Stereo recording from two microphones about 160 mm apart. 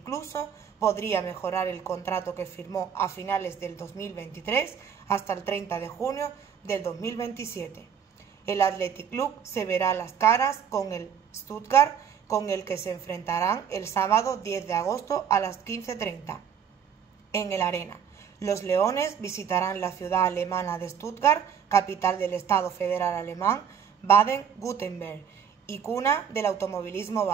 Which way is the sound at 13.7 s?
15° left (ahead or behind).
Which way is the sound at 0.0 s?
15° left (ahead or behind).